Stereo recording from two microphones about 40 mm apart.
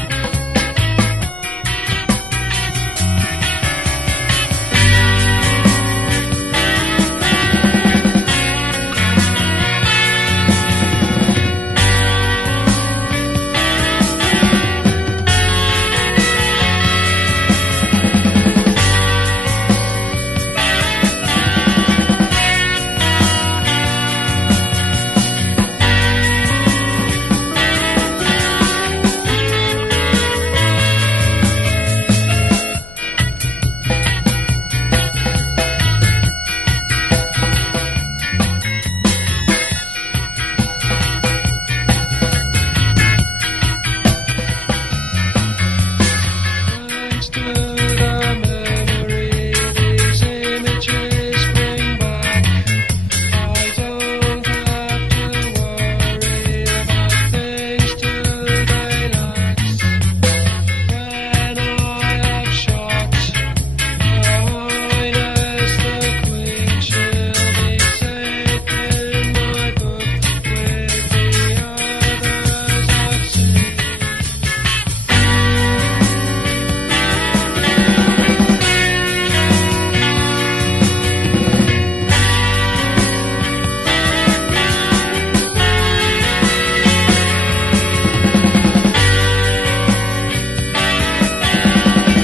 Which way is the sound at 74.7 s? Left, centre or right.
Left.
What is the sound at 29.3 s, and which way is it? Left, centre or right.
Music, left.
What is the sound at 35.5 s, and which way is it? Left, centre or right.
Music, left.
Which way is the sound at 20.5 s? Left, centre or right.
Left.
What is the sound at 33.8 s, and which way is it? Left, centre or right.
Music, left.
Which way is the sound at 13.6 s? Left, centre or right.
Left.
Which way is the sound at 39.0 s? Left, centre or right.
Left.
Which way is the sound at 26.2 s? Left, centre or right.
Left.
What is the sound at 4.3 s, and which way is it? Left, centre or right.
Music, left.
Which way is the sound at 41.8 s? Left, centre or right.
Left.